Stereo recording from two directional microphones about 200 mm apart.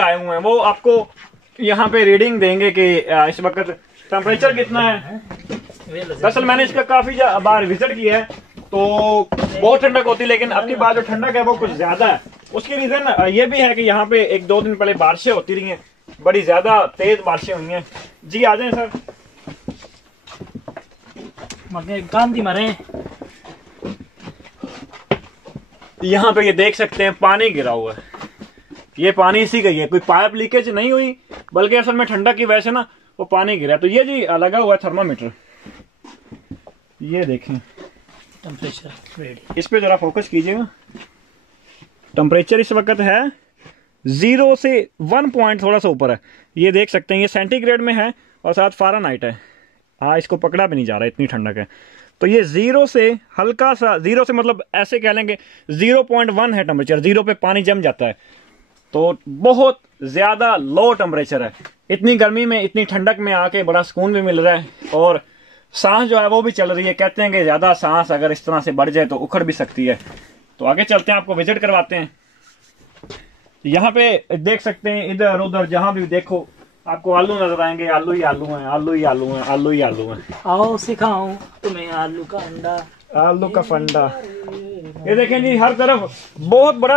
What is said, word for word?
आए हुए हैं वो आपको यहाँ पे रीडिंग देंगे कि इस वक्त टेम्परेचर कितना है। दरअसल मैंने इसका काफी बार विजिट किया है तो बहुत ठंडक होती है, लेकिन अब की बार जो ठंडक है वो कुछ ज्यादा है। उसकी रीजन ये भी है कि यहाँ पे एक दो दिन पहले बारिशें होती रही हैं, बड़ी ज्यादा तेज बारिशें हुई हैं। जी आ जाए सर। गांधी मारे यहाँ पे ये देख सकते हैं पानी गिरा हुआ है, ये पानी इसी का ही है, कोई पाइप लीकेज नहीं हुई बल्कि असल में ठंडक की वजह से ना वो पानी गिरा। तो ये जी लगा हुआ है थर्मामीटर, ये देखें टेम्परेचर, इस पे जरा फोकस कीजिएगा। टेम्परेचर इस वक्त है जीरो से वन पॉइंट थोड़ा सा ऊपर है, ये देख सकते हैं। ये सेंटीग्रेड में है और साथ फ़ारेनहाइट है। हाँ इसको पकड़ा भी नहीं जा रहा, इतनी ठंडक है। तो ये जीरो से हल्का सा, जीरो से मतलब ऐसे कह लेंगे जीरो पॉइंट वन है टेम्परेचर, जीरो पे पानी जम जाता है। तो बहुत ज्यादा लो टेम्परेचर है। इतनी गर्मी में इतनी ठंडक में आके बड़ा सुकून भी मिल रहा है और सांस जो है वो भी चल रही है। कहते हैं कि ज्यादा सांस अगर इस तरह से बढ़ जाए तो उखड़ भी सकती है। तो आगे चलते हैं, आपको विजिट करवाते हैं। यहाँ पे देख सकते हैं इधर उधर जहां भी देखो आपको आलू नजर आएंगे, आलू ही आलू हैं, आलू ही आलू हैं, आलू ही आलू हैं। आओ सिखाऊं तुम्हें आलू का अंडा, आलू का फंडा। ये देखें जी हर तरफ बहुत बड़ा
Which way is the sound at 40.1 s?
35° right (ahead or behind).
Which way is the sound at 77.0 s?
5° left (ahead or behind).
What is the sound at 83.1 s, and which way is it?
Speech, 55° left (ahead or behind).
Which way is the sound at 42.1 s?
35° right (ahead or behind).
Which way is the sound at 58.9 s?
20° right (ahead or behind).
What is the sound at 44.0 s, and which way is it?
Speech, 45° right (ahead or behind).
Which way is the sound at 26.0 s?
5° left (ahead or behind).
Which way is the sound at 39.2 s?
50° right (ahead or behind).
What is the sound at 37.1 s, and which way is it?
Speech, 35° right (ahead or behind).